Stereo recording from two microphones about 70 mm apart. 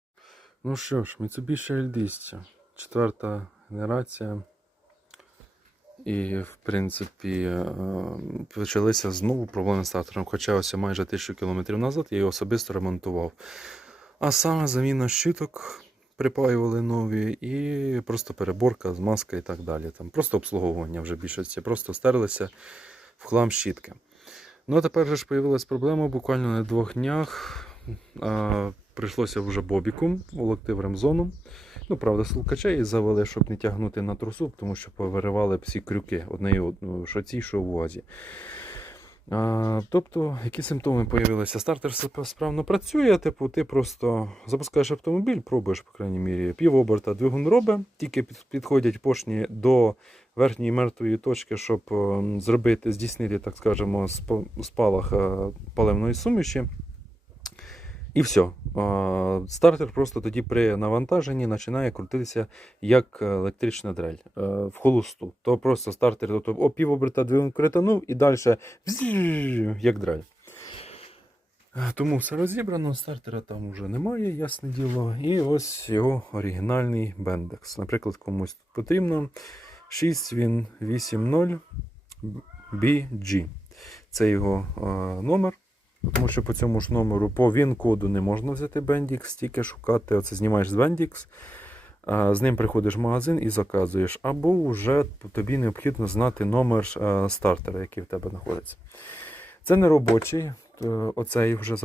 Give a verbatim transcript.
Ну що ж, Mitsubishi ель двісті, четверта генерація. І, в принципі, почалися знову проблеми з стартером. Хоча ось майже тисячу кілометрів назад я його особисто ремонтував. А саме заміна щиток припаювали нові і просто переборка, змазка і так далі. Там просто обслуговування вже більшості. Просто стерлися в хлам щітки. Ну а тепер же ж з'явилася проблема буквально на двох днях. А, прийшлося вже бобіком волокти в ремзону. Ну, правда, силкачей завели, щоб не тягнути на тросу, тому що повиривали всі крюки, одне і одне, що ці, що в УАЗі. А, тобто, які симптоми з'явилися? Стартер справно працює, типу, ти просто запускаєш автомобіль, пробуєш, по крайній мірі, півоберта двигун робить, тільки підходять поршні до верхньої мертвої точки, щоб зробити, здійснити, так скажемо, спалах паливної суміші. І все. Стартер просто тоді при навантаженні починає крутитися як електрична дрель в холосту. То просто стартер о півоберта двигун кританув і далі як дрель. Тому все розібрано, стартера там вже немає, ясне діло. І ось його оригінальний Bendix. Наприклад, комусь потрібно шість він вісімдесят бі джі. Це його номер. Тому що по цьому ж номеру, по він-коду не можна взяти Bendix, тільки шукати, оце знімаєш з Bendix, з ним приходиш в магазин і заказуєш. Або вже тобі необхідно знати номер стартера, який в тебе знаходиться. Це не робочий, оцей вже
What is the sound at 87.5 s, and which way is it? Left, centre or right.
Speech, left.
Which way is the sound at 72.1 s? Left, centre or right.
Right.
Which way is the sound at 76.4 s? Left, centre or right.
Left.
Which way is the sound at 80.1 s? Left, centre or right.
Centre.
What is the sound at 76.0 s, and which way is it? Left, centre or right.
Speech, centre.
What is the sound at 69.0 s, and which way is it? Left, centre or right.
Speech, left.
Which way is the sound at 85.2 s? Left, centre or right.
Left.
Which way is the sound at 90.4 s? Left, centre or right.
Left.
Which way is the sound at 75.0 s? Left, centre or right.
Left.